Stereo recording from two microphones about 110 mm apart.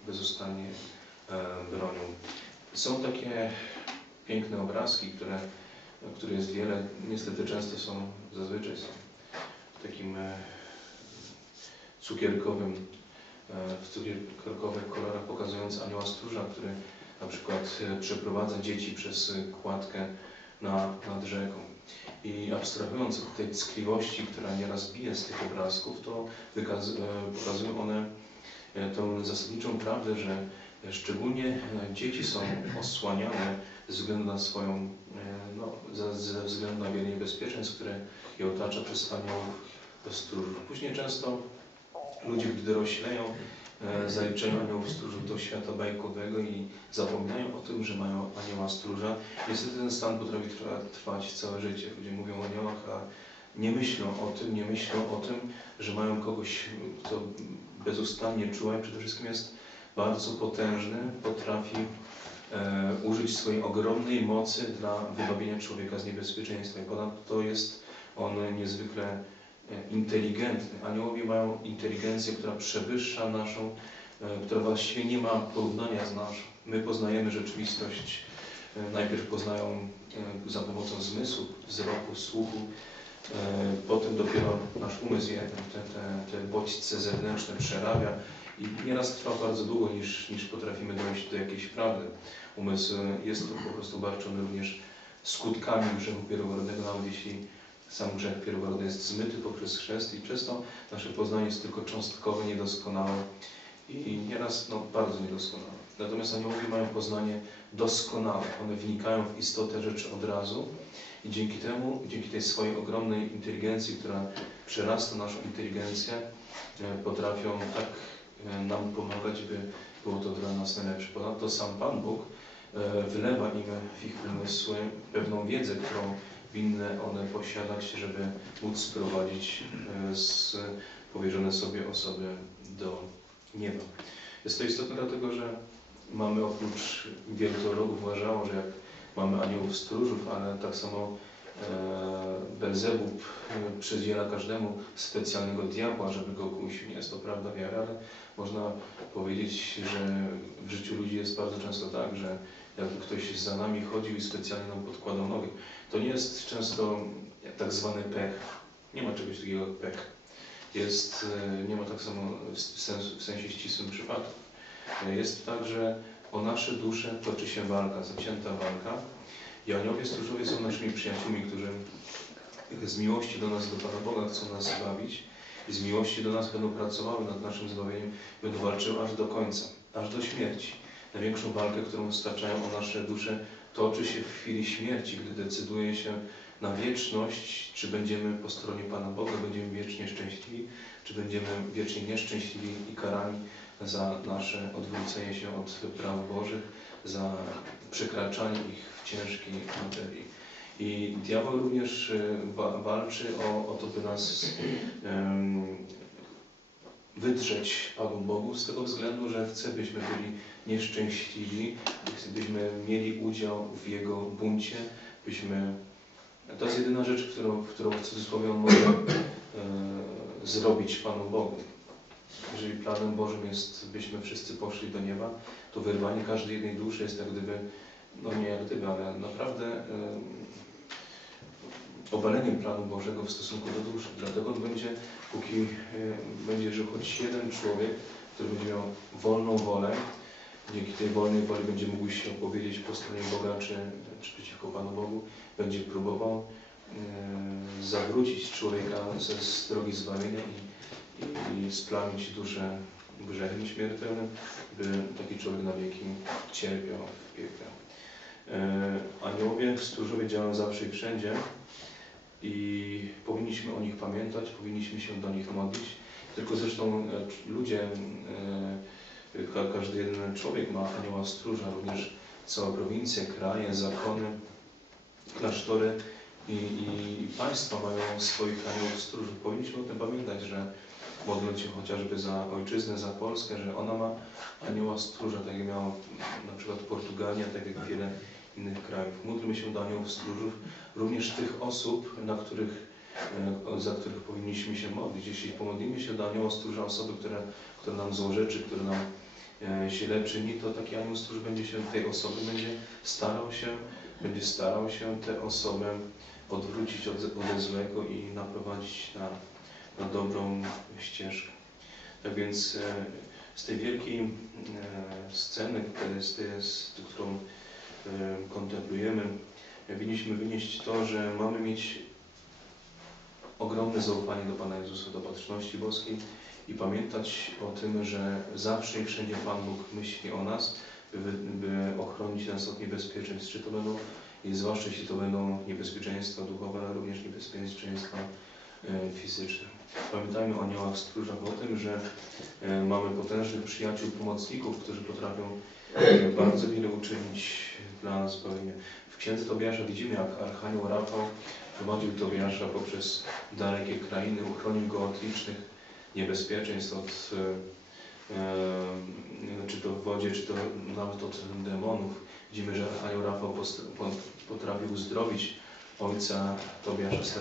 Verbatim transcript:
pozostanie bronią. Są takie piękne obrazki, które, które jest wiele, niestety często są, zazwyczaj są w takim cukierkowym, w cukierkowych kolorach, pokazując anioła stróża, który na przykład przeprowadza dzieci przez kładkę na, nad rzeką. I abstrahując od tej tkliwości, która nieraz bije z tych obrazków, to pokazują one tą zasadniczą prawdę, że szczególnie dzieci są osłaniane ze względu na swoją, no, ze względu na wiele niebezpieczeństw, które je otacza przez aniołów stróżów. Później często ludzie, gdy dorośleją, zaliczają aniołów stróżów do świata bajkowego i zapominają o tym, że mają anioła stróża. Niestety ten stan potrafi trwać całe życie. Ludzie mówią o aniołach, a nie myślą o tym, nie myślą o tym, że mają kogoś, kto bezustannie czuwa i przede wszystkim jest bardzo potężny, potrafi e, użyć swojej ogromnej mocy dla wybawienia człowieka z niebezpieczeństwa. I ponadto jest on niezwykle inteligentny. Aniołowie mają inteligencję, która przewyższa naszą, która właściwie nie ma porównania z naszą. My poznajemy rzeczywistość, najpierw poznają za pomocą zmysłu, wzroku, słuchu, potem dopiero nasz umysł je, te, te, te bodźce zewnętrzne przerabia i nieraz trwa bardzo długo, niż, niż potrafimy dojść do jakiejś prawdy. Umysł jest to po prostu obarczony również skutkami grzechu pierworodnego, nawet jeśli sam grzech pierworodny jest zmyty poprzez chrzest i przez to nasze poznanie jest tylko cząstkowe, niedoskonałe i nieraz no, bardzo niedoskonałe. Natomiast aniołowie mają poznanie doskonałe. One wnikają w istotę rzeczy od razu i dzięki temu, dzięki tej swojej ogromnej inteligencji, która przerasta naszą inteligencję, potrafią tak nam pomagać, by było to dla nas najlepsze. Ponadto sam Pan Bóg wylewa im w ich umysły pewną wiedzę, którą winny one posiadać, żeby móc sprowadzić z powierzone sobie osoby do nieba. Jest to istotne dlatego, że mamy oprócz wielu teologów uważało, że jak mamy aniołów stróżów, ale tak samo e, Belzebub przydziela każdemu specjalnego diabła, żeby go kusił. Nie jest to prawda wiary, ale można powiedzieć, że w życiu ludzi jest bardzo często tak, że jakby ktoś za nami chodził i specjalnie nam podkładał nogę. To nie jest często tak zwany pech. Nie ma czegoś takiego jak pech. Jest, nie ma tak samo sensu, w sensie ścisłym przypadku. Jest tak, że o nasze dusze toczy się walka, zacięta walka. I aniołowie stróżowie są naszymi przyjaciółmi, którzy z miłości do nas, do Pana Boga chcą nas zbawić i z miłości do nas będą pracowały nad naszym zbawieniem, będą walczyły aż do końca, aż do śmierci. Największą walkę, którą staczają o nasze dusze, toczy się w chwili śmierci, gdy decyduje się na wieczność, czy będziemy po stronie Pana Boga, będziemy wiecznie szczęśliwi, czy będziemy wiecznie nieszczęśliwi i karani za nasze odwrócenie się od praw Bożych, za przekraczanie ich w ciężkiej materii. I diabeł również wa walczy o, o to, by nas um, wydrzeć Panu Bogu z tego względu, że chce, byśmy byli nieszczęśliwi, byśmy mieli udział w Jego buncie, byśmy... To jest jedyna rzecz, którą, w którą w cudzysłowie on może e, zrobić Panu Bogu. Jeżeli planem Bożym jest, byśmy wszyscy poszli do nieba, to wyrwanie każdej jednej duszy jest jak gdyby, no nie jak gdyby, ale naprawdę e, obaleniem planu Bożego w stosunku do duszy. Dlatego on będzie, póki e, będzie, że choć jeden człowiek, który będzie miał wolną wolę, dzięki tej wolnej woli będzie mógł się opowiedzieć po stronie Boga, czy, czy przeciwko Panu Bogu, będzie próbował e, zawrócić człowieka ze z drogi zbawienia i, i splamić duszę grzechem śmiertelnym, by taki człowiek na wieki cierpiał w piekle. E, aniołowie, stróżowie działają zawsze i wszędzie i powinniśmy o nich pamiętać, powinniśmy się do nich modlić. Tylko zresztą ludzie, e, każdy jeden człowiek ma anioła stróża, również cała prowincja, kraje, zakony, klasztory i, i, i państwa mają swoich aniołów stróży. Powinniśmy o tym pamiętać, że modląc się chociażby za ojczyznę, za Polskę, że ona ma anioła stróża, tak jak miała na przykład Portugalia, tak jak wiele innych krajów. Módlmy się do aniołów stróżów, również tych osób, na których, za których powinniśmy się modlić. Jeśli pomodlimy się do anioła stróża osoby, które, które nam złorzeczy, które nam e, źle czyni, to taki anioł stróż będzie się tej osoby będzie starał się, będzie starał się tę osobę odwrócić od, od złego i naprowadzić na, na dobrą ścieżkę. Tak więc e, z tej wielkiej e, sceny, z tej, z, którą e, kontemplujemy, powinniśmy wynieść to, że mamy mieć ogromne zaufanie do Pana Jezusa, do Opatrzności Boskiej i pamiętać o tym, że zawsze i wszędzie Pan Bóg myśli o nas, by, by ochronić nas od niebezpieczeństw. Czy to będą, i zwłaszcza jeśli to będą niebezpieczeństwa duchowe, ale również niebezpieczeństwa e, fizyczne. Pamiętajmy o aniołach stróżach, o tym, że e, mamy potężnych przyjaciół, pomocników, którzy potrafią e, bardzo wiele uczynić dla nas zbawienia. W Księdze Tobiasza widzimy, jak Archanioł Rafał prowadził Tobiasza poprzez dalekie krainy, uchronił go od licznych niebezpieczeństw, od, e, e, czy to w wodzie, czy to nawet od demonów. Widzimy, że Archanioł Rafał potrafił uzdrowić ojca Tobiasza.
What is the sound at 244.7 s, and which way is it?
A man's voice, 15° left (ahead or behind).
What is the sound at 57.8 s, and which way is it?
A man's voice, 5° left (ahead or behind).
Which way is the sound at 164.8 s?
5° left (ahead or behind).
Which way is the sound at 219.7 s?
20° left (ahead or behind).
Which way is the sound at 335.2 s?
15° left (ahead or behind).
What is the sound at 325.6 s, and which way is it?
A man's voice, centre (ahead or behind).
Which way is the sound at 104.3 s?
5° left (ahead or behind).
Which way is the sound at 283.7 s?
15° left (ahead or behind).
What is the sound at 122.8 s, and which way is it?
A man's voice, 5° left (ahead or behind).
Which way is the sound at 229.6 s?
15° left (ahead or behind).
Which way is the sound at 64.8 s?
30° left (ahead or behind).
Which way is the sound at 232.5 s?
15° left (ahead or behind).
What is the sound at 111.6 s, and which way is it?
Speech, 15° left (ahead or behind).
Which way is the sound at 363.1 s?
15° left (ahead or behind).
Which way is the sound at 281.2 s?
5° left (ahead or behind).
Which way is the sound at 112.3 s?
5° left (ahead or behind).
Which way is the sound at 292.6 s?
10° left (ahead or behind).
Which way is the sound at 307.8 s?
15° left (ahead or behind).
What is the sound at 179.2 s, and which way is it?
A man's voice, 15° left (ahead or behind).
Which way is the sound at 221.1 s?
15° left (ahead or behind).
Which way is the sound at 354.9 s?
5° left (ahead or behind).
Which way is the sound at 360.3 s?
5° left (ahead or behind).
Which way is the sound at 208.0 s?
20° left (ahead or behind).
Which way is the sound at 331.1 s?
15° left (ahead or behind).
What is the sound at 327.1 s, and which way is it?
A man's voice, centre (ahead or behind).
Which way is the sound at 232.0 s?
5° left (ahead or behind).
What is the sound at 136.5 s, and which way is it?
Speech, centre (ahead or behind).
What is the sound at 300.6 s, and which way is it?
A man's voice, 15° left (ahead or behind).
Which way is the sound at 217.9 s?
5° left (ahead or behind).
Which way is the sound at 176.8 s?
5° left (ahead or behind).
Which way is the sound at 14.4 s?
15° left (ahead or behind).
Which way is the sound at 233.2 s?
5° left (ahead or behind).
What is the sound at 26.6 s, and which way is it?
Speech, 5° left (ahead or behind).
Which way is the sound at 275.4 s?
5° left (ahead or behind).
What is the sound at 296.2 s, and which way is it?
Speech, 15° left (ahead or behind).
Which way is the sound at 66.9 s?
25° left (ahead or behind).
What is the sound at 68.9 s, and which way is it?
A man's voice, 10° left (ahead or behind).